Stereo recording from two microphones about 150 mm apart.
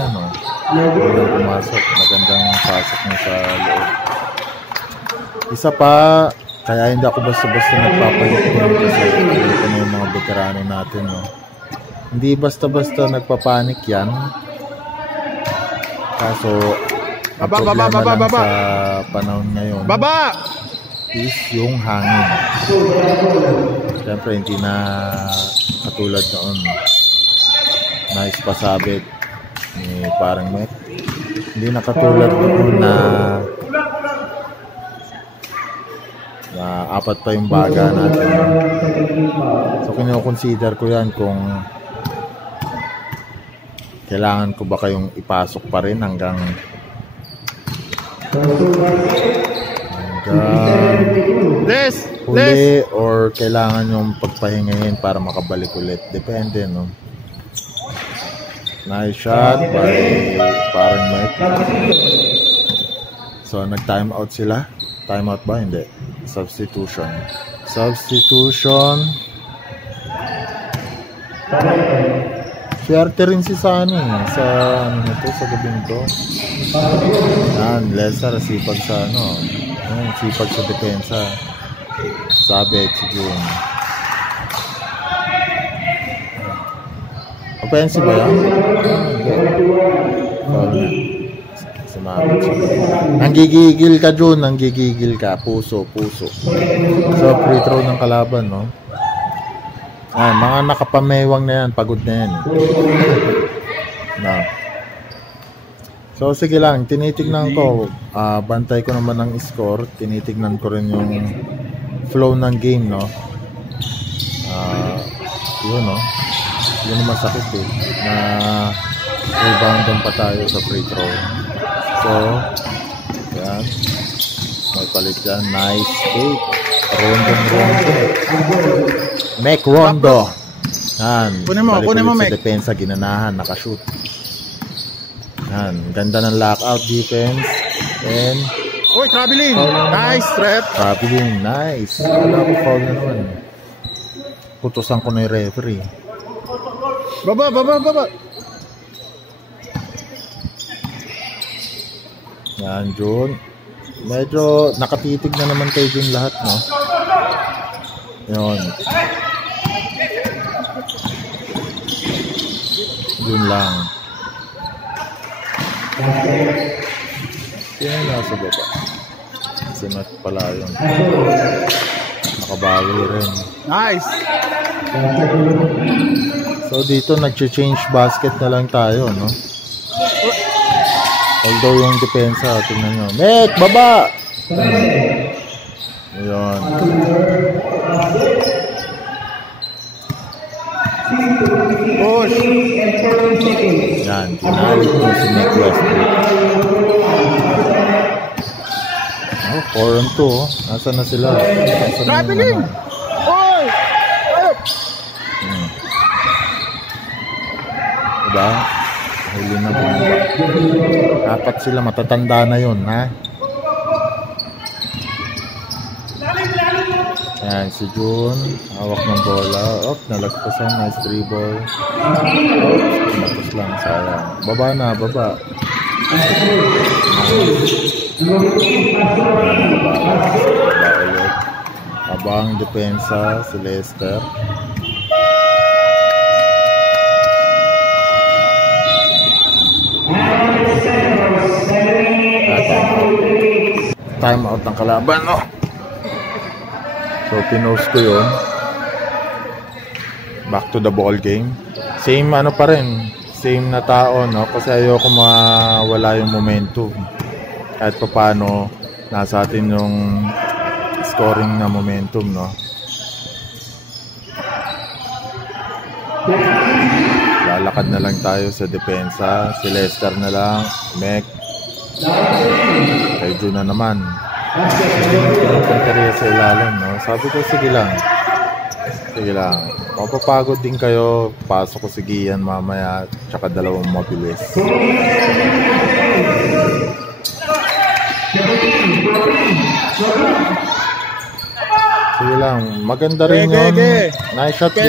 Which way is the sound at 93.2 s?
10° left (ahead or behind).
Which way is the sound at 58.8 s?
10° left (ahead or behind).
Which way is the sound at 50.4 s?
10° left (ahead or behind).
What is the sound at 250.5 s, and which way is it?
Speech, 10° left (ahead or behind).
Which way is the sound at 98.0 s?
10° left (ahead or behind).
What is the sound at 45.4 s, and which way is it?
Speech, 10° left (ahead or behind).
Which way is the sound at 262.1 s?
10° left (ahead or behind).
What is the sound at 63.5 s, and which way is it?
Speech, 10° left (ahead or behind).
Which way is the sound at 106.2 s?
10° left (ahead or behind).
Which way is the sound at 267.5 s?
10° left (ahead or behind).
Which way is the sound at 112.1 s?
10° left (ahead or behind).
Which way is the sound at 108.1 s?
10° left (ahead or behind).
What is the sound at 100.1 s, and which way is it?
A man's voice, 10° left (ahead or behind).